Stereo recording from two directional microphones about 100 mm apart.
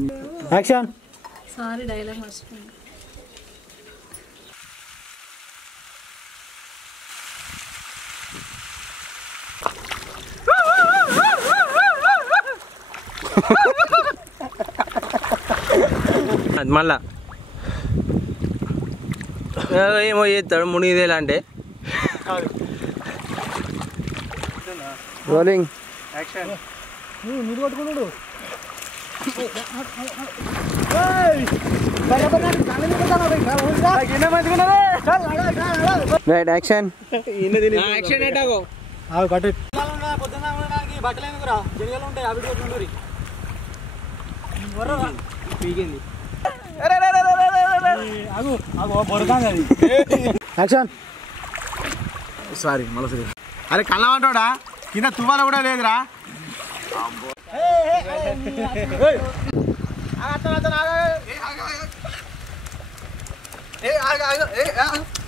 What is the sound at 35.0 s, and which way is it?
Speech, 10° left (ahead or behind).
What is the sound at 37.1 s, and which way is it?
Speech, 75° left (ahead or behind).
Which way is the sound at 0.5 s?
25° left (ahead or behind).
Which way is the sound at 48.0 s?
35° left (ahead or behind).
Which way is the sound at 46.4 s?
10° left (ahead or behind).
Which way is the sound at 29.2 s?
5° left (ahead or behind).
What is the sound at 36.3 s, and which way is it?
Speech, 20° right (ahead or behind).